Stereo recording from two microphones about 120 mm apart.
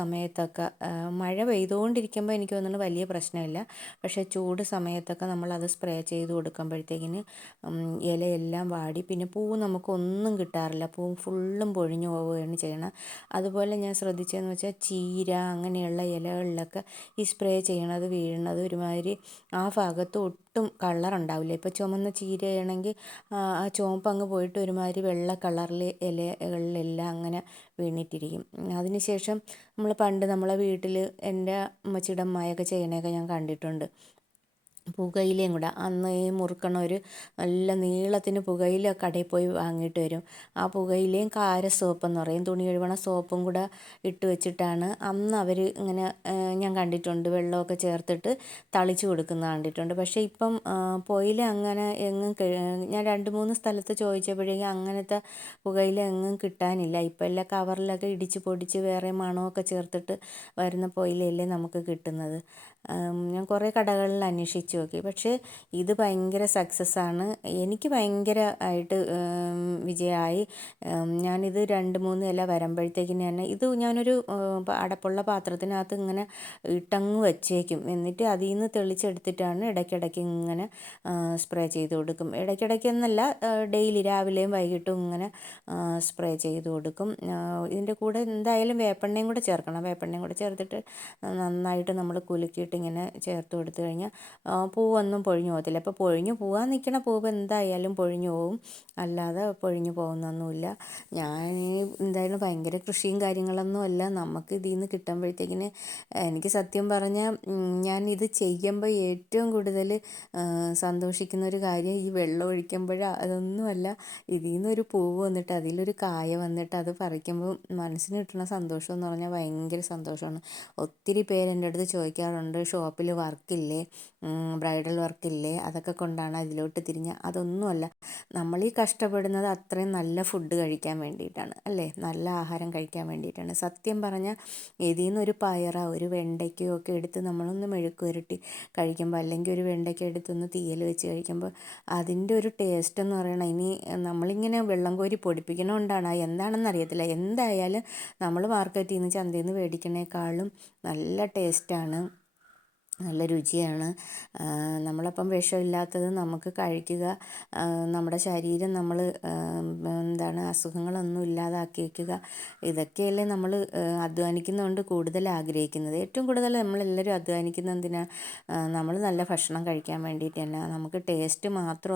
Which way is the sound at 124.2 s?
15° left (ahead or behind).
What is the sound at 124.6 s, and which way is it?
A woman's voice, 25° left (ahead or behind).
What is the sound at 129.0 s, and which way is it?
A woman's voice, 20° left (ahead or behind).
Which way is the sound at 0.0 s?
15° left (ahead or behind).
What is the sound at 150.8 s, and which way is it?
A woman's voice, 20° left (ahead or behind).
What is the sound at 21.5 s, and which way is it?
A woman's voice, 10° left (ahead or behind).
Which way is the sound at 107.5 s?
20° left (ahead or behind).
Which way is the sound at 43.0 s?
Centre (ahead or behind).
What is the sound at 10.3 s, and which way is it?
A woman's voice, 15° left (ahead or behind).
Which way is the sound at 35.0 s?
5° left (ahead or behind).